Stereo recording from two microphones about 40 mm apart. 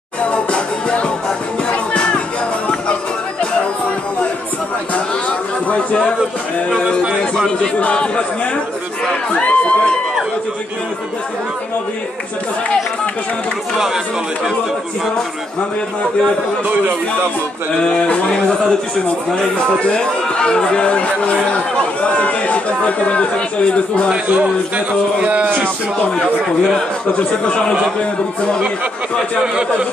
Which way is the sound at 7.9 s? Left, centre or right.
Left.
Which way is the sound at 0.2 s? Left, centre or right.
Left.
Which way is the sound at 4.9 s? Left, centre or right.
Left.